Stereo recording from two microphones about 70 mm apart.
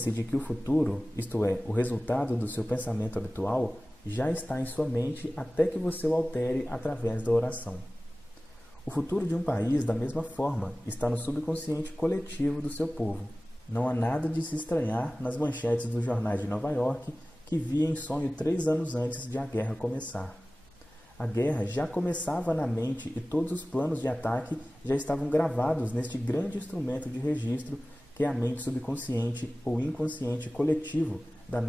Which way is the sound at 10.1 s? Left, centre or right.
Centre.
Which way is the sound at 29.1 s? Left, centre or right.
Left.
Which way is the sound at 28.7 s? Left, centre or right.
Left.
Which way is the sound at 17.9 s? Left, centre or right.
Left.